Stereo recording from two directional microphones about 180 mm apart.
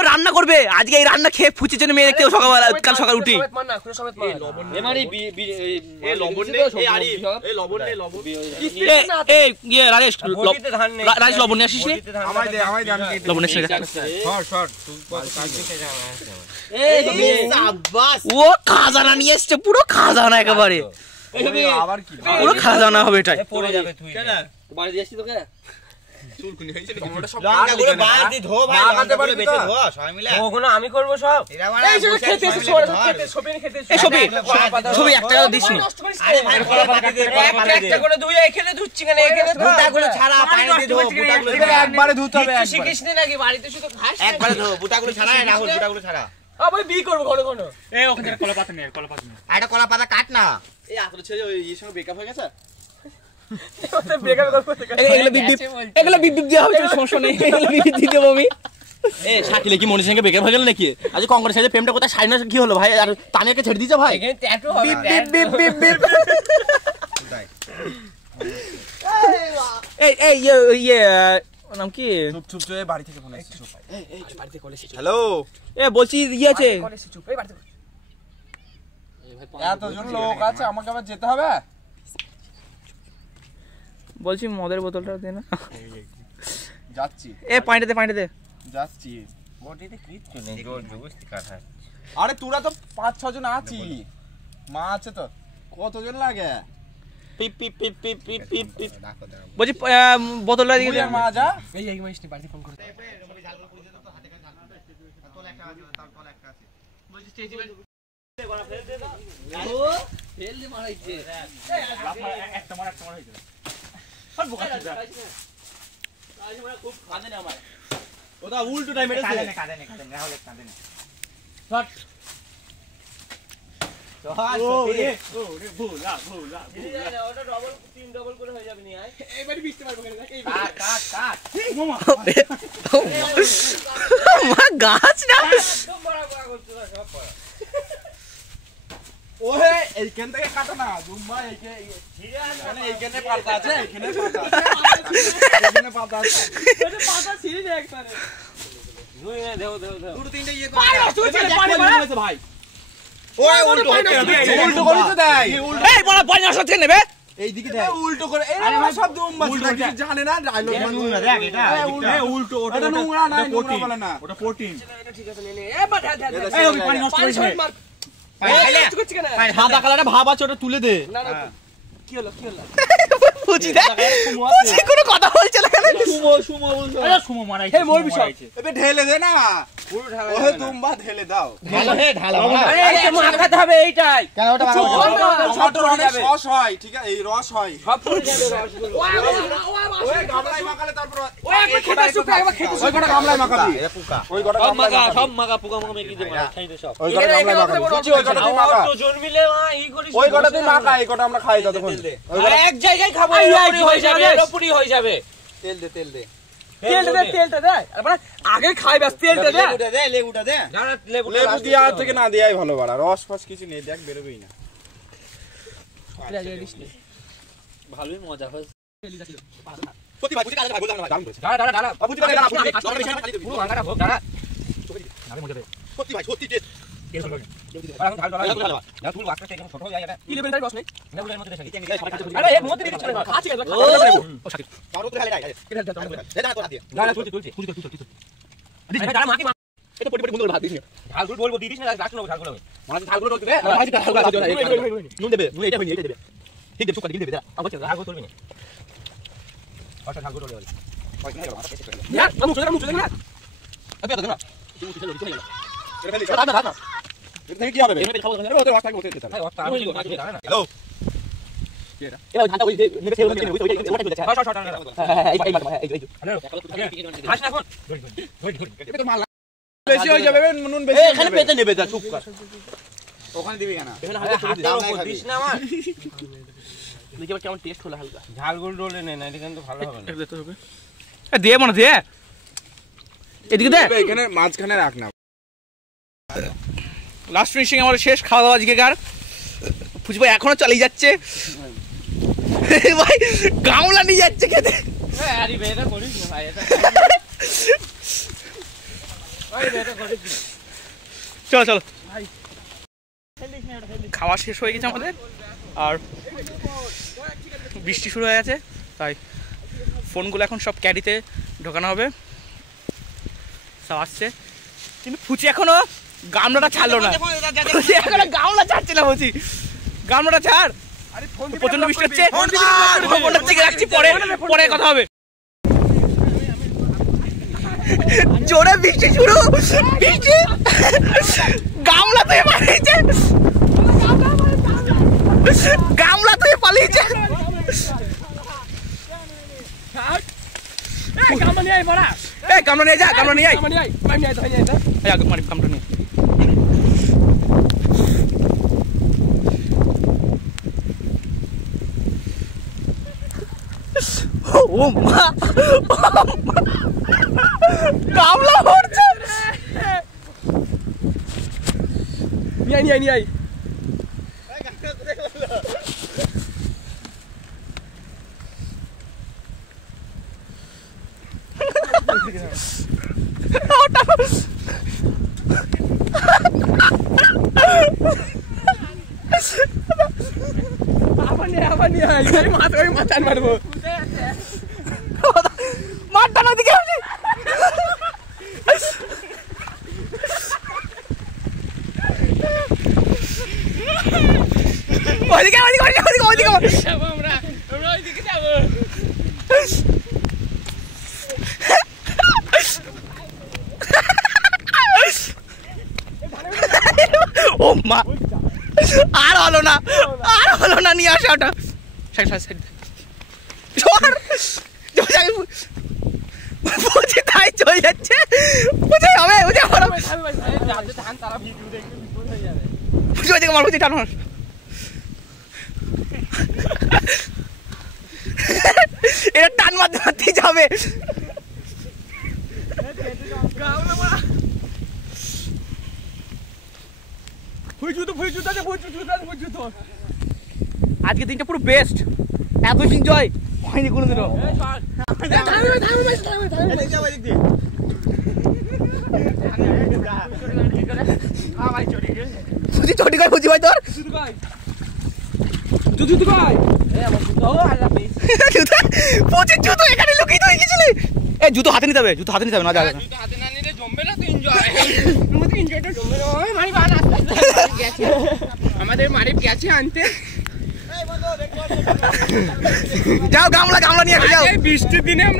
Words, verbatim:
রান্না করবে আজকে এই রান্না খেয়ে ফুচির জন্য মেয়ে দেখতে সকালবেলা কাল সকাল উঠি রাজেশ রাজেশ লবণ নিয়ে আসিস লবণ ও খাজানা নিয়ে এসছে পুরো খাজানা একেবারে পুরো খাজানা হবে এটাই বাড়ি দিয়ে আসছি তোকে আমি করবো সব কলা পাতা কাট না ছেলে ওই সঙ্গে বেকআপ হয়ে গেছে কি মনির সঙ্গে বেকার হয়ে গেল নাকি আজ কংগ্রেস সাথে প্রেমটা কোথায় সাড়ে কি হলো ভাই আর তানিয়াকে ছেড়ে দিয়েছে ভাই নাম কি বাড়ি থেকে হ্যালো এ বলছি ইয়ে আছে এতজন লোক আছে আমাকে আবার যেতে হবে বলছি মদের বোতলটা দে না যাচ্ছি এ পানিতে দে পানিতে দে যাচ্ছি বডিতে কিচ্ছু নেই জোর জবরদস্তি কাটা আরে তোরা তো পাঁচ ছয় জন আছি মা আছে তো কতজন লাগে পিপ পিপ পিপ পিপ পিপ পিপ পিপ বলছি বোতলটা দিয়ে দে মা যা এই এই মাইসনি বাড়ি ফোন করে সবাই ঝাল করে পুড়ে যেত তো হাতে কাছে ঝাল করে তোল একটা আছে তার তোল একটা আছে বলছি স্টেজে গড়া ফেল দে দাও ও ফেল দি মারাইছে একটা মার একটা মার হইছে আর বোকা দা আজ আমরা খুব কাঁদে না আমার ওটা উল্টো টাইম মেরেছে কাঁদে না কাঁদে না কাঁদে না হলে কাঁদে না শট তো হাত রে ও রে ভুলা ভুলা ভুলা ওটা ডাবল তিন ডাবল করে হয়ে যাবে নি আয় এইবারে বিছতে পারবো কেন এই কাট কাট কাট মামা মা গাছ না একদম বড় বড় করতে সব পড়া ওহে এইখান থেকে কাটো না জুম্মা এইকে মানে এইখানে পাতা আছে এইখানে পাতা এইখানে পাতা আছে ওটা পাতা ছিঁড়ে দেখ একবারে নই না দেও দেও দেও দুটো তিনটে ইয়ে করে পানি পানি হয়েছে ভাই ওই উল্টো উল্টো করে তো দেয় এই বড় পানি আসছে থেকে নেবে এইদিকে দেখ উল্টো করে আরে ভাই সব জুম্মা কি জানে না ডায়লগ নোংরা দেখ এটা এই উল্টো ওটা নোংরা না নোংরা বলে না ওটা প্রোটিন এটা ঠিক আছে নে নে এ বাট এই ওই পানি নষ্ট করিস না সাদা কালারে ভাব আছে ওটা তুলে দে না না কি হলো কি হলো বুঝি দে বুঝি কোনো কথা বলছে না কেন সুমো সুমো বলছো আরে সুমো মারাইছে এই মোর বিষয় এবে ঢেলে দে না পুরো ঢালা ওহে তুমবা ঢেলে দাও ঢালো হে ঢালো আরে এটা মাখাতে হবে এইটাই কেন ওটা ছোট রসে রস হয় ঠিক আছে এই রস হয় সব পুরো যাবে রসগুলো ওই গামলায় মাখালে তারপর ওই একবার খেতে শুকা একবার খেতে শুকা ওই গামলায় মাখাবি এ পোকা ওই গটা গামলা সব মাখা পোকা মাখা মেকি দে খাই দে সব ওই গটা গামলায় মাখাবি বুঝি ওই গটা তুই মাখা তো জন মিলে ই করিস ওই গটা তুই মাখা এই গটা আমরা খাই ততক্ষণ ওই এক জায়গায় খাবো পুরি হয়ে যাবে পুরি হয়ে যাবে তেল দে তেল দে তেল দে তেলটা দে আরে আগে খাই বাস তেলটা দে লেবুটা দে লেবুটা দে না লেবু লেবু দিয়া থেকে না দেয়াই ভালো বাড়া রস ফস কিছু নেই দেখ বেরোবেই না ভালোই মজা হচ্ছে প্রতি ভাই প্রতি কাজে ভাই বললাম না দাম করেছে দাঁড়া দাঁড়া দাঁড়া প্রতি ভাই দাঁড়া আপনি খালি পুরো ভাঙাটা ভোগ দাঁড়া আরে মজা দে প্রতি ভাই সত্যি টেস্ট তেল হবে এখন ঢাল ঢাল না তুই বাক্সটা থেকে ছোট হয়ে যায় এটা কি লেভেল তাই রস নেই না বুঝার মধ্যে দেখি আরে এই মধ্যে দিতে চলে না খাচ্ছি ও শাকিব কারো তো খালি নাই এই দাঁড়া তো দিয়ে না না তুলছি তুলছি তুলছি তুলছি আরে তারা মাকে এটা পটি পটি বন্ধ করে ভাত দিস না ঝালগুলো বলবো দিদিস না রাখ না ঝালগুলো আমি মানে ঝালগুলো দে মাঝে ঝালগুলো দাও না নুন দেবে নুন এটা হইনি এটা দেবে ঠিক দেব সুকা দিলে দেবে দাও আবার ঝালগুলো তুলবি না আচ্ছা ঝালগুলো তুলবে কই না না আমু চলে আমু চলে না আবে দাও না তুই উঠে চলে চলে গেল এটা খালি দাও দাও এটা কি হবে এটা খাবো না ওটা রাখ বসে দিতে হ্যালো কি এটা এবার ধানটা ওই যে নেবে সেল নেবে ওই ওই ওটা দিতে শর্ট শর্ট হ্যাঁ এই এই এই এই হ্যালো হাস না এখন ধরি ধরি ধরি এটা তো মাল বেশি হয়ে যাবে নুন বেশি এখানে পেতে নেবে যা চুপ কর ওখানে দিবি কেন এখানে হাতের উপর দিস না আমার দেখি আবার কেমন টেস্ট হলো হালকা ঝালগুল ডলে নে না এটা কিন্তু ভালো হবে না দিতে হবে এ দে মনে দে এদিকে দে এখানে মাঝখানে রাখ না লাস্ট ফিনিশিং আমাদের শেষ খাওয়া দাওয়া আজকেকার ফুচি ভাই এখনো চালিয়ে যাচ্ছে ভাই গামলা নিয়ে যাচ্ছে খেতে আরে ভাই এটা করিস না ভাই এটা চলো চলো খাওয়া শেষ হয়ে গেছে আমাদের আর বৃষ্টি শুরু হয়ে গেছে তাই ফোনগুলো এখন সব ক্যারিতে ঢোকানো হবে সব আসছে কিন্তু ফুচি এখনো গামলাটা ছাড়লো না এখনো গামলা ছাড়ছে না ফুচি গামলাটা ছাড় প্রচন্ড বৃষ্টি হচ্ছে রাখছি পরে পরে কথা হবে জোরে বৃষ্টি শুরু বৃষ্টি গামলা তুই পালিয়েছে গামলা তুই পালিয়েছে গামলা নিয়ে আয় বড়া এই গামলা নিয়ে যা গামলা নিয়ে আয় গামলা নিয়ে আয় পাইপ নিয়ে আয় তাই নিয়ে আয় আগে মারি গামলা নিয়ে ও মা গামলা পড়ছে নিয়ে নিয়ে নিয়ে আই আবার নিয়ে আবার নিয়ে আই মাথা ওই মাথায় মারবো মারটা না দিকে ওইদিকে ওইদিকে ওইদিকে ওইদিকে আমরা আমরা ওইদিকে যাব ও মা আর হলো না আর হলো না নিয়ে আসা ওটা সাইড সাইড বুঝে তাই চলে যাচ্ছে বুঝে হবে বুঝে ধান তারা ভিডিও দেখে বিপদ হয়ে যাবে বুঝে ওইদিকে মার বুঝে টানো এটা টান মারতে মারতেই যাবে আজকে দিনটা পুরো বেস্ট এত এনজয় হয়নি কোনোদিনও চটি কয় বুঝি ভাই তোর জুতো কয় পঁচিশ জুতো এখানে লুকিয়ে তো গেছিলি এ জুতো হাতে নিতে হবে জুতো হাতে নিতে হবে না যাবে না জুতো হাতে না নিলে জমবে না তো এনজয় আমাদের এনজয়টা জমবে না ওই মারি বান আস্তে গেছে আমাদের মারিফ গেছে আনতে এই বন্ধু দেখো যাও গামলা গামলা নিয়ে যাও বৃষ্টির দিনে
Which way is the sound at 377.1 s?
15° left (ahead or behind).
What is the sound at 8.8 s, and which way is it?
Speech, 30° left (ahead or behind).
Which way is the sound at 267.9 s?
60° left (ahead or behind).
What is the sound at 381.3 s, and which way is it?
Speech, 55° left (ahead or behind).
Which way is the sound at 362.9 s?
85° left.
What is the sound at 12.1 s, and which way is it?
Speech, 10° left (ahead or behind).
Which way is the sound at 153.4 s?
80° left.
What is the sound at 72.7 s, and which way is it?
Speech, centre (ahead or behind).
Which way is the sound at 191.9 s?
35° left (ahead or behind).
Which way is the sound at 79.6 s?
Centre (ahead or behind).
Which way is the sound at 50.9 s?
60° left (ahead or behind).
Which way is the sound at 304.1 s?
15° left (ahead or behind).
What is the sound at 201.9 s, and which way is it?
A man's voice, 35° left (ahead or behind).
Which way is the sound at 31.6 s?
45° right (ahead or behind).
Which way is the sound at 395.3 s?
10° left (ahead or behind).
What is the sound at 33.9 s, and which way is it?
Speech, 35° left (ahead or behind).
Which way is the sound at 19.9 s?
10° left (ahead or behind).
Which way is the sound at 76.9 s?
10° right (ahead or behind).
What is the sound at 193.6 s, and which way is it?
Speech, 20° left (ahead or behind).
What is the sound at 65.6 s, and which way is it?
Speech, 10° left (ahead or behind).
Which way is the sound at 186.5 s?
30° left (ahead or behind).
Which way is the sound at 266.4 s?
30° right (ahead or behind).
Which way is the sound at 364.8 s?
70° right (ahead or behind).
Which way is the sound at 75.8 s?
20° left (ahead or behind).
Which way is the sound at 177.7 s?
50° left (ahead or behind).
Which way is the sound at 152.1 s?
35° right (ahead or behind).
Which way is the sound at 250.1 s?
5° right (ahead or behind).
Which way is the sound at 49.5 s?
65° right (ahead or behind).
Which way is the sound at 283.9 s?
55° left (ahead or behind).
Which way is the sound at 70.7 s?
10° left (ahead or behind).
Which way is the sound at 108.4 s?
45° right (ahead or behind).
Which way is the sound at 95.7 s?
50° left (ahead or behind).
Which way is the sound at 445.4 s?
60° left (ahead or behind).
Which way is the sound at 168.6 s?
70° left (ahead or behind).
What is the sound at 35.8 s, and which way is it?
Speech, 40° right (ahead or behind).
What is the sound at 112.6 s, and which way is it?
Speech, 5° right (ahead or behind).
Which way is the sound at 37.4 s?
65° left (ahead or behind).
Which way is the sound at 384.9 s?
10° left (ahead or behind).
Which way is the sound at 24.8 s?
30° right (ahead or behind).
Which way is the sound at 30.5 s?
30° left (ahead or behind).